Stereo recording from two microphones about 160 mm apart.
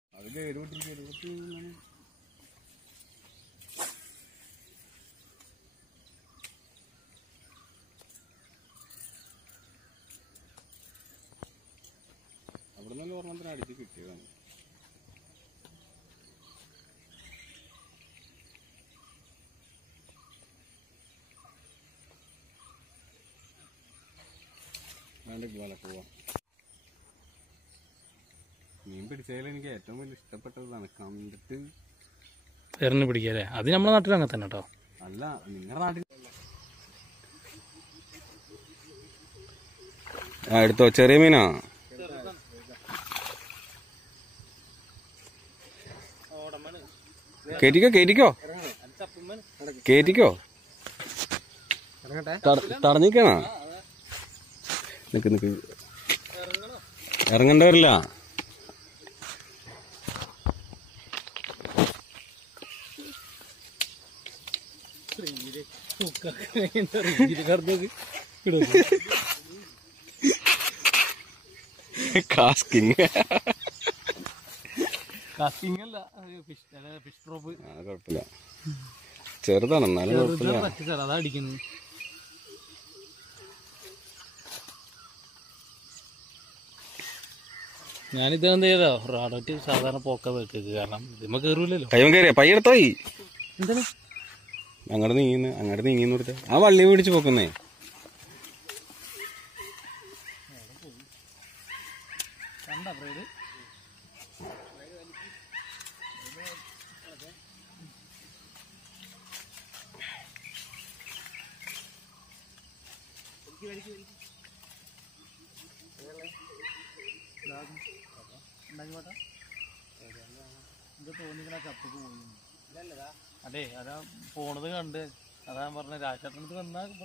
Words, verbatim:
അതിൽ ഇരുപത്തി ഇരുപത്തി അവിടെ നിന്നല്ല ഓർമ്മത്തിന് അടിച്ച് കിട്ടിയതാണ്. വേണ്ടെങ്കിൽ പോലെ പോവാം. മീൻ പിടിച്ചതിൽ എനിക്ക് ഏറ്റവും വലിയ ഇഷ്ടപ്പെട്ടതാണ് കണ്ടിട്ട് എറിഞ്ഞ് പിടിക്കല്ലേ. അത് നമ്മുടെ നാട്ടിൽ അങ്ങനെ തന്നെ കേട്ടോ. അല്ല നിങ്ങളുടെ നാട്ടിൽ എടുത്തോ ചെറിയ മീനാ. കേറ്റിക്കോ കേറ്റിക്കോ കേറ്റിക്കോ തടഞ്ഞിക്കണ നിക്ക് നിക്ക് ഇറങ്ങണ്ട വരില്ല. കാസ്കിങ് കാസ്കിങ് അല്ല ഫിഷ് ഡ്രോപ്പ്. കുഴപ്പമില്ല, ചെറുതാണ് എന്നാലും കുഴപ്പമില്ല. അതാ അടിക്കുന്നത്. ഞാനിത് എന്ത് ചെയ്തോ റാഡോറ്റ് സാധാരണ പോക്ക വെക്കുക, കാരണം ഇതിമ്മ കയറൂലല്ലോ. കൈമ കയറിയ പയ്യെടുത്തായി എന്താണ് അങ്ങോട്ട് നീങ്ങുന്നു അങ്ങോട്ട് നീങ്ങിന്ന് കൊടുത്ത ആ വള്ളി പിടിച്ച് പോക്കുന്നേ. അതെ അതാ പോണത് കണ്ട് അതാ പറഞ്ഞ രാജേട്ടനടുത്ത് വന്നാ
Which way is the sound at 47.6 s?
10° right (ahead or behind).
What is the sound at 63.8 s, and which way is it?
Cricket, 50° left (ahead or behind).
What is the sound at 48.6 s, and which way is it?
Insect, 65° right (ahead or behind).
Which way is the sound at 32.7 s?
10° right (ahead or behind).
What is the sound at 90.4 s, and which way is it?
Speech, 55° right (ahead or behind).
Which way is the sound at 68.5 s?
20° right (ahead or behind).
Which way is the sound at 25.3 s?
55° right (ahead or behind).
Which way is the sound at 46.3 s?
90° right.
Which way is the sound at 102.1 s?
45° left (ahead or behind).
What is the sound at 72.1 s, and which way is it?
Speech, 5° right (ahead or behind).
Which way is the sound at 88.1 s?
90° right.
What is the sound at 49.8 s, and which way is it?
Speech, 5° right (ahead or behind).